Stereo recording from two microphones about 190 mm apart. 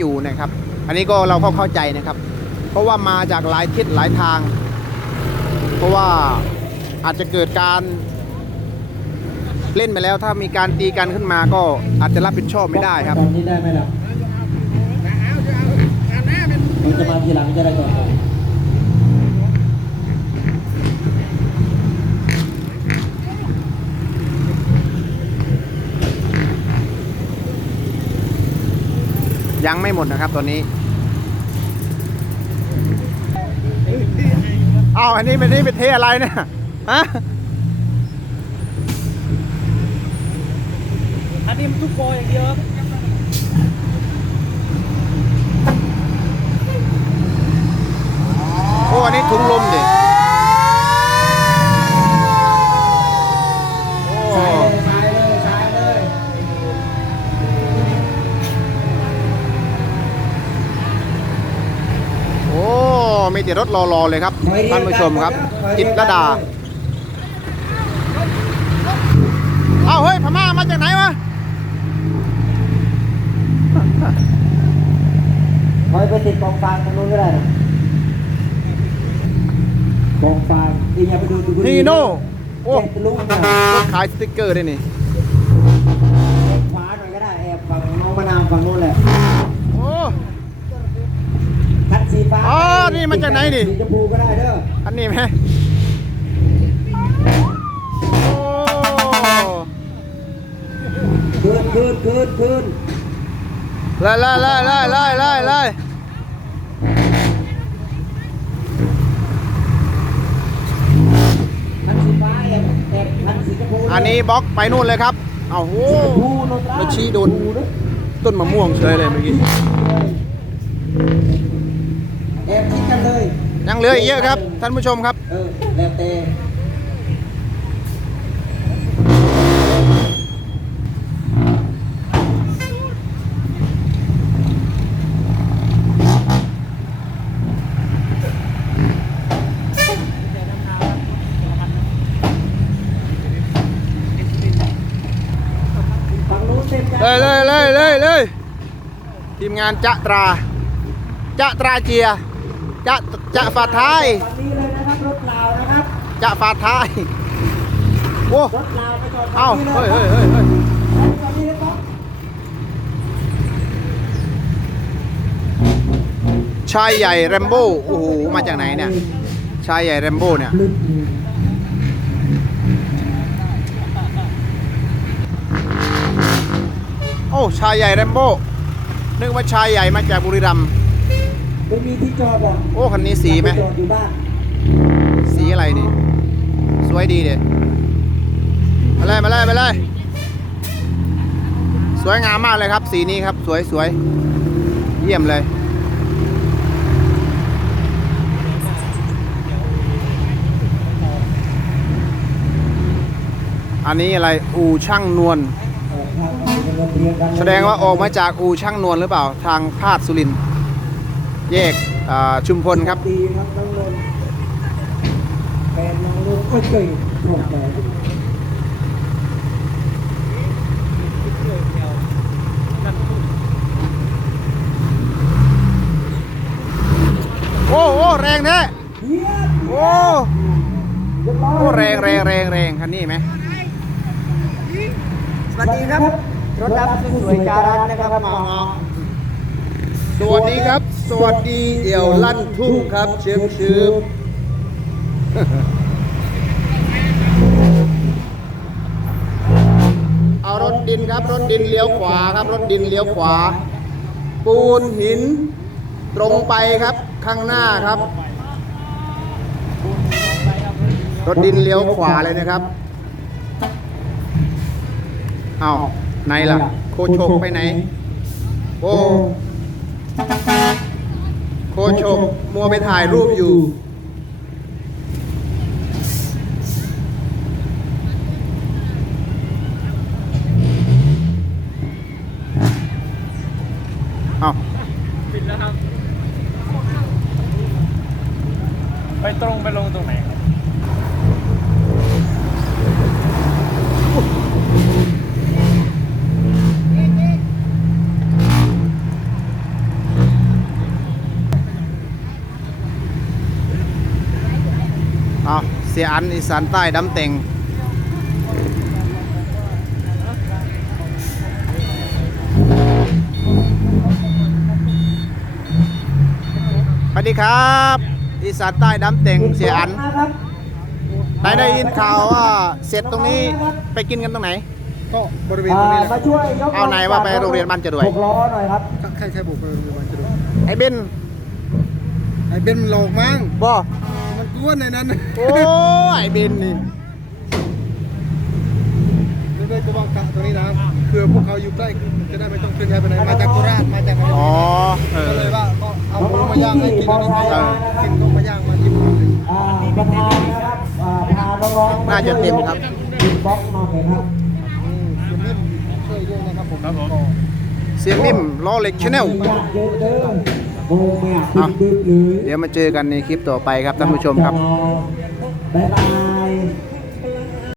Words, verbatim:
อยู่นะครับอันนี้ก็เราก็เข้าใจนะครับเพราะว่ามาจากหลายทิศหลายทางเพราะว่าอาจจะเกิดการเล่นไปแล้วถ้ามีการตีกันขึ้นมาก็อาจจะรับผิดชอบไม่ได้ครับนี่ได้ไหมล่ะมันจะมาทีหลังจะได้ก่อนยังไม่หมดนะครับตอนนี้อ้าวอันนี้เป็นนี่เป็นเทอะไรเนี่ยฮะอันนี้มันทุกโปรอย่างเดียวโอ้อันนี้ถุงลมดิโอ้ใช้เลยใช้เลยโอ้มีแต่รถรอๆเลยครับท่านผู้ชมครับจิตรดาเอ้าเฮ้ยพม่ามาจากไหนวะคอยไปติดกองฟางตรงนู้นก็ได้นะกองฟางนี่อย่าไปดูดูนี่โน่โอ้รถขายสติ๊กเกอร์ได้นี่ขวาหน่อยก็ได้แอบฝั่งน้องมะนาวฝั่งนู้นแหละโอ้คันสีฟ้าอ๋อนี่มาจากไหนดิสีชมพูก็ได้เด้ออันนี้ไหมคืนคืนคืนคืนไล่ไล่ไล่ไล่ไล่ไล่ไล่อันนี้บล็อกไปนู่นเลยครับเอาโหแล้วชี้โดนต้นมะม่วงเฉยเลยเมื่อกี้แอบทิ้งกันเลยยังเหลืออีกเยอะครับท่านผู้ชมครับเออแล้วแต่เลยเลยเลยเลยเลยทีมงานจะตราจะตราเจียจะจะฝาท้ายจะฝาท้ายโอ้เอ้าเฮ้ยเฮ้ยเฮ้ยเฮ้ยชายใหญ่แรมโบ้โอ้โหมาจากไหนเนี่ยชายใหญ่แรมโบ้เนี่ยโอ้ชายใหญ่แรมโบ้นึกว่าชายใหญ่มาจากบุรีรัมย์ไม่มีที่จอดหรอโอ้คันนี้สีไหมสีอะไรนี่สวยดีเด็ดมาเลยมาเลยมาเลย สวยงามมากเลยครับสีนี้ครับสวยสวยเยี่ยมเลยอันนี้อะไรอู่ช่างนวลแสดงว่าออกมาจากอู่ช่างนวลหรือเปล่าทางพาดสุรินทร์แยกชุมพลครับดีครับน้องนนท์แฟนน้องนนท์ก็เก่งตรงแต่โอ้โหแรงแท้โอ้โหแรงแรงแรงแรงคันนี้ไหมสวัสดีครับรถดำสวยๆการันนะครับมาสวัสดีครับสวัสดีเดี่ยวลั่นทุ่งครับเชื่อมเชื่อมเอารถดินครับรถดินเลี้ยวขวาครับรถดินเลี้ยวขวาปูนหินตรงไปครับข้างหน้าครับรถดินเลี้ยวขวาเลยนะครับเอาไหนล่ะโคโชกไปไหนโอ้โคโชกมัวไปถ่ายรูปอยู่เอาปิดแล้วครับไปตรงไปลงตรงไหนครับเอาเสียอันอีสานใต้ดำเต็งสวัสดีครับอีสานใต้ดำเต็งเสียอันได้ได้ยินข่าวว่าเสร็จตรงนี้ไปกินกันตรงไหนก็บริเวณตรงนี้มาช่วยเอาไหนว่าไปโรงเรียนบ้านจะด้วยหกล้อหน่อยครับใครใครบุกไปโรงเรียนบ้านจะด้วยไอ้เบนไอ้เบนหลอกมั้งบ่มันกวนในนั้นโอ้ไอ้เบนนี่ไม่ได้จะวางกะตรงนี้นะคือพวกเขาอยู่ใกล้จะได้ไม่ต้องเคลื่อนย้ายไปไหนมาจากโคราชมาจากอะไรอ๋อก็เลยว่าก็เอาหมูมาย่างให้กินแล้วก็กินก็มาย่างมาที่หมูประธานนะครับพาน้องๆน่าจะเต็มครับบล็อกมาเลยครับเสียงนิ่มช่วยด้วยนะครับผมครับผมเสียงนิ่มล้อเล็กชาแนลเดี๋ยวมาเจอกันในคลิปต่อไปครับท่านผู้ชมครับบ๊ายบาย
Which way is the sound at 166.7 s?
Centre (ahead or behind).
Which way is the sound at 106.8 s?
60° left (ahead or behind).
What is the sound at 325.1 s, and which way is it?
Speech, 55° right (ahead or behind).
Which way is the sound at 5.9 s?
15° left (ahead or behind).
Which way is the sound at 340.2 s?
60° right (ahead or behind).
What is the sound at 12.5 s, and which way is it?
Speech, 40° left (ahead or behind).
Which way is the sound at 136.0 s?
20° left (ahead or behind).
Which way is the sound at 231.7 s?
10° left (ahead or behind).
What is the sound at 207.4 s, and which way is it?
Speech, 5° right (ahead or behind).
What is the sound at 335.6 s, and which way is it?
Speech, 25° left (ahead or behind).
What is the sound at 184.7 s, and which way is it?
Vehicle, 60° left (ahead or behind).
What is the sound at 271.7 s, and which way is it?
A man's voice, 5° right (ahead or behind).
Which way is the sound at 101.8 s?
55° right (ahead or behind).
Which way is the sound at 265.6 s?
5° right (ahead or behind).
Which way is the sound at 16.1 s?
60° left (ahead or behind).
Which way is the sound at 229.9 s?
15° left (ahead or behind).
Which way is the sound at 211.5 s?
Centre (ahead or behind).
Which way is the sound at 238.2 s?
25° right (ahead or behind).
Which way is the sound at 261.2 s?
20° right (ahead or behind).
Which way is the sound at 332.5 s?
55° right (ahead or behind).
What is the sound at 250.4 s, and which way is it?
Speech, 20° right (ahead or behind).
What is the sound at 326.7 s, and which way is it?
Speech, 5° left (ahead or behind).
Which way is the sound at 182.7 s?
Centre (ahead or behind).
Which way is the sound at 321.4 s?
5° right (ahead or behind).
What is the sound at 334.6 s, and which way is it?
Speech, 60° right (ahead or behind).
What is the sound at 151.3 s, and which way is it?
Speech, centre (ahead or behind).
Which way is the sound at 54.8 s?
60° right (ahead or behind).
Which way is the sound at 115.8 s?
25° right (ahead or behind).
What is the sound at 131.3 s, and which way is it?
Vehicle, 30° left (ahead or behind).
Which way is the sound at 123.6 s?
Centre (ahead or behind).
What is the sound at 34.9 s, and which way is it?
Speech, 15° right (ahead or behind).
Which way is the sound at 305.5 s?
5° left (ahead or behind).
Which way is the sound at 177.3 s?
Centre (ahead or behind).